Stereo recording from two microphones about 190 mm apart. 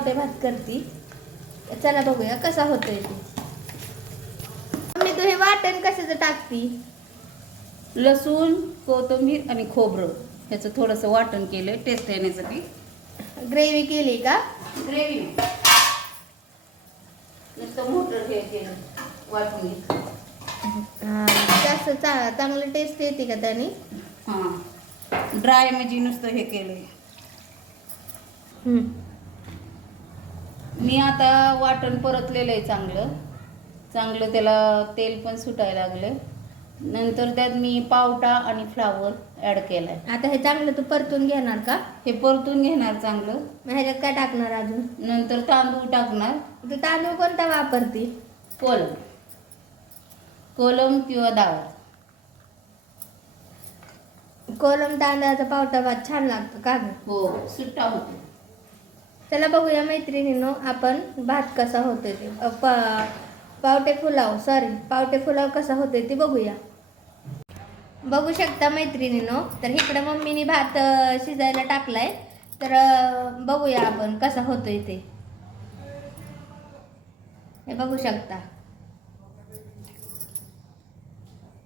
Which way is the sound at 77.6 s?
10° right (ahead or behind).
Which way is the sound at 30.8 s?
40° right (ahead or behind).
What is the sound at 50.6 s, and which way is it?
A woman's voice, 45° right (ahead or behind).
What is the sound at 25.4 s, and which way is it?
A woman's voice, 55° right (ahead or behind).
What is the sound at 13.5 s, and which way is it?
A child's voice, 10° right (ahead or behind).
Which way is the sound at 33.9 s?
35° right (ahead or behind).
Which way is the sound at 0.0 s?
15° right (ahead or behind).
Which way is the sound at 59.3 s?
10° right (ahead or behind).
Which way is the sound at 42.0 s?
45° right (ahead or behind).